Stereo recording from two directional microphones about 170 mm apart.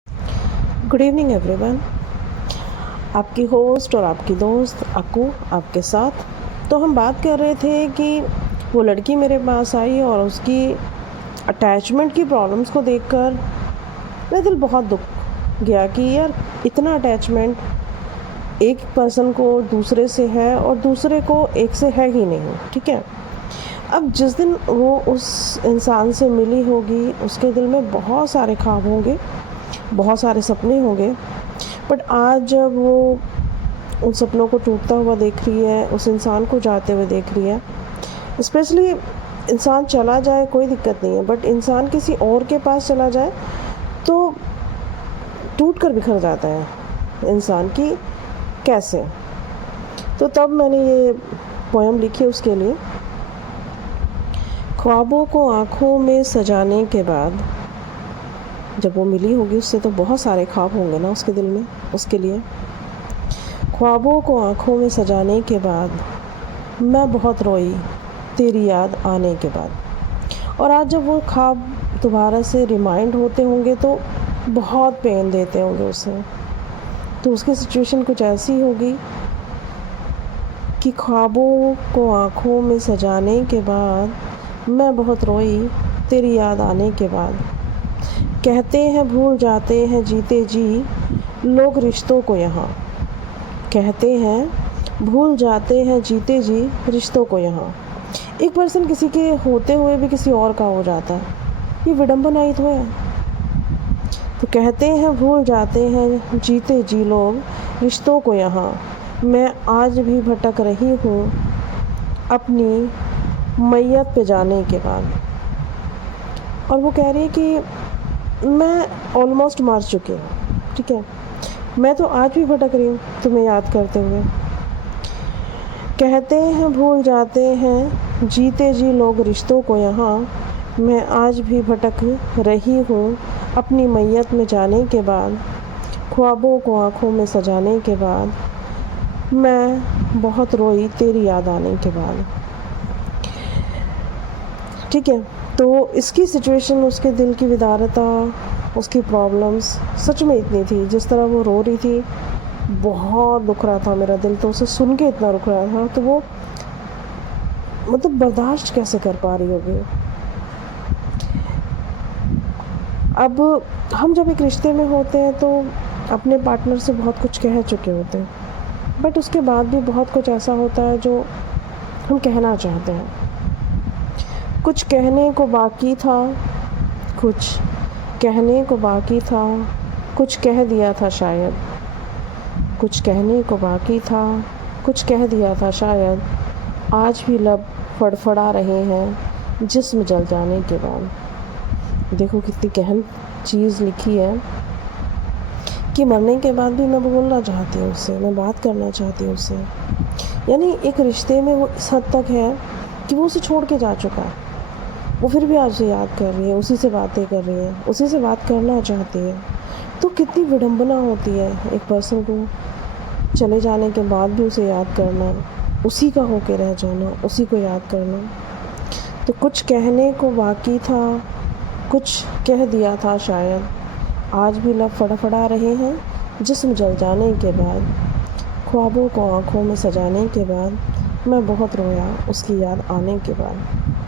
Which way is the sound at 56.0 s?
60° right (ahead or behind).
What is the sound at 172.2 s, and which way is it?
A woman's voice, 45° right (ahead or behind).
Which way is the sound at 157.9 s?
50° right (ahead or behind).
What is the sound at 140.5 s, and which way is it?
Speech, 55° right (ahead or behind).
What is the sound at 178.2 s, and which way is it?
A woman's voice, 55° right (ahead or behind).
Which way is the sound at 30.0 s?
50° right (ahead or behind).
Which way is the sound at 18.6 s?
55° right (ahead or behind).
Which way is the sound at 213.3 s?
50° right (ahead or behind).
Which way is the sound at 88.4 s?
55° right (ahead or behind).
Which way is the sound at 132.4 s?
55° right (ahead or behind).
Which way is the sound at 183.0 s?
50° right (ahead or behind).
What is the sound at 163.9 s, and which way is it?
A woman's voice, 55° right (ahead or behind).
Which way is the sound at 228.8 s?
50° right (ahead or behind).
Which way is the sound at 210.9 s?
50° right (ahead or behind).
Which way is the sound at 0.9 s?
55° right (ahead or behind).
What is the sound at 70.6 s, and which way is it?
A woman's voice, 55° right (ahead or behind).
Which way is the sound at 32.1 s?
55° right (ahead or behind).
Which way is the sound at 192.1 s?
55° right (ahead or behind).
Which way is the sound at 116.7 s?
50° right (ahead or behind).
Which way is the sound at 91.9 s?
55° right (ahead or behind).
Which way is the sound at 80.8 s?
60° right (ahead or behind).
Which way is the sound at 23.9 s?
55° right (ahead or behind).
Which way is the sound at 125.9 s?
55° right (ahead or behind).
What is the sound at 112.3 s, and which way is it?
A woman's voice, 55° right (ahead or behind).